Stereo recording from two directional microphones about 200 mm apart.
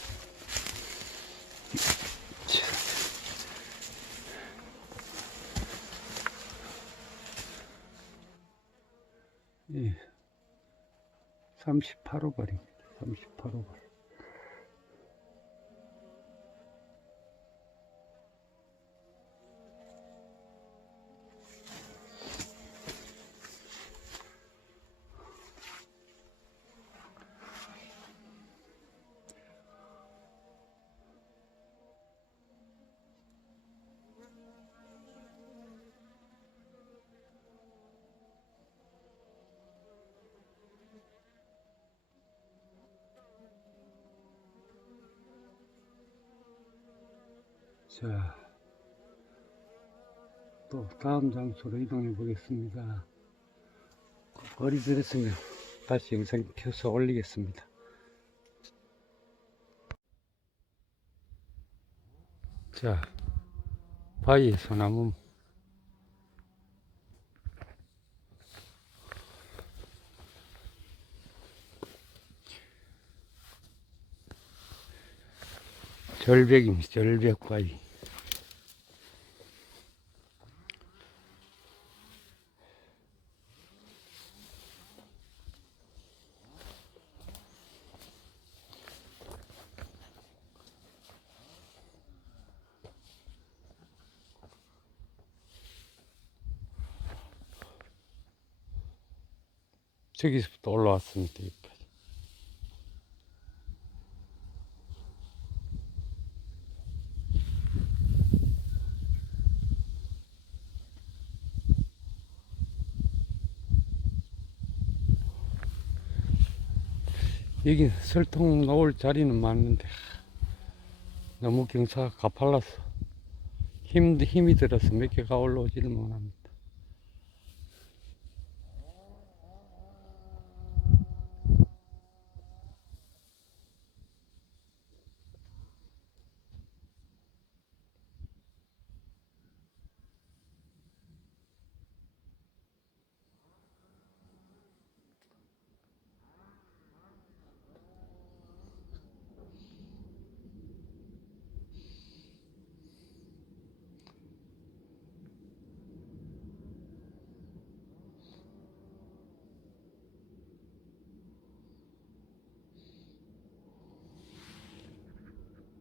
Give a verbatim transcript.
예, 삼십팔 호발입니다. 삼십팔 호발. 자, 또 다음 장소로 이동해 보겠습니다. 거리 들었으면 다시 영상 켜서 올리겠습니다. 자, 바위의 소나무. 절벽입니다. 절벽 바위. 저기서부터 올라왔습니다. 여기까지. 여기 설통 놓을 자리는 많은데 너무 경사가 가팔라서 힘, 힘이 들어서 몇 개가 올라오지를 못합니다.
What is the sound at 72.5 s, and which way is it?
Sniff, 10° left (ahead or behind).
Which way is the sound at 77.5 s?
20° left (ahead or behind).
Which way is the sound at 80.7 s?
10° left (ahead or behind).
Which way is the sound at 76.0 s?
Centre (ahead or behind).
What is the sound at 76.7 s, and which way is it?
Speech, 10° left (ahead or behind).